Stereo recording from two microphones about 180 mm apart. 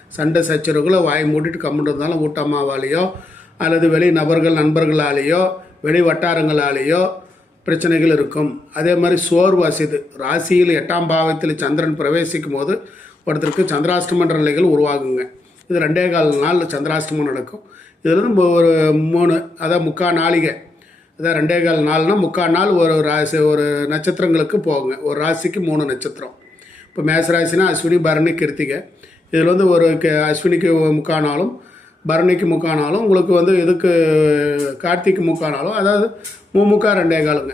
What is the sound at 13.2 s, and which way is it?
A man's voice, 10° right (ahead or behind).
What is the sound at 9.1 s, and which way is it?
A man's voice, 45° left (ahead or behind).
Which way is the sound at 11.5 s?
45° left (ahead or behind).